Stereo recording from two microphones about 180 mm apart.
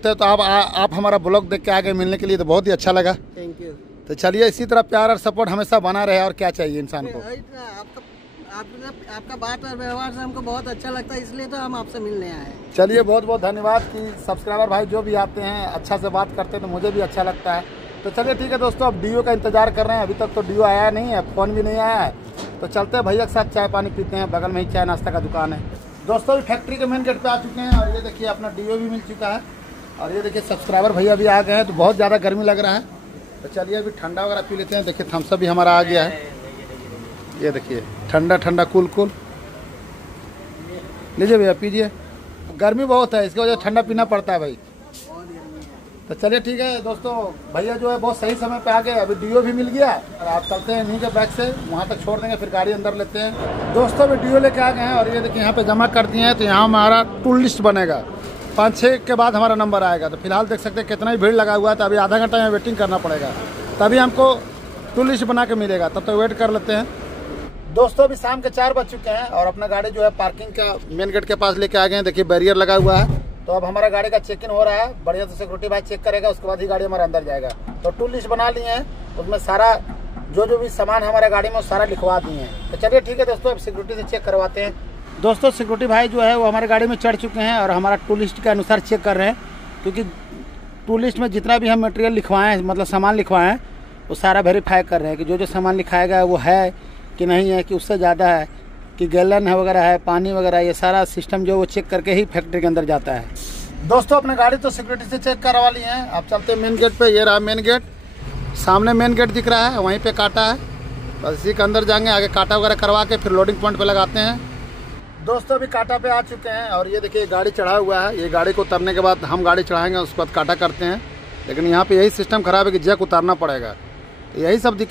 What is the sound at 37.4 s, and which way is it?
Speech, centre (ahead or behind).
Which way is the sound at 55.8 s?
10° left (ahead or behind).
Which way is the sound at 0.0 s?
Centre (ahead or behind).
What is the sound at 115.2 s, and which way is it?
Speech, 15° left (ahead or behind).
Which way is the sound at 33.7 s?
15° left (ahead or behind).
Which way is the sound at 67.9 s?
10° left (ahead or behind).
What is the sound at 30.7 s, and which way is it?
Speech, 25° left (ahead or behind).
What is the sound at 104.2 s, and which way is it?
Speech, 15° left (ahead or behind).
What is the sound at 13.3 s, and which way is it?
Speech, 20° left (ahead or behind).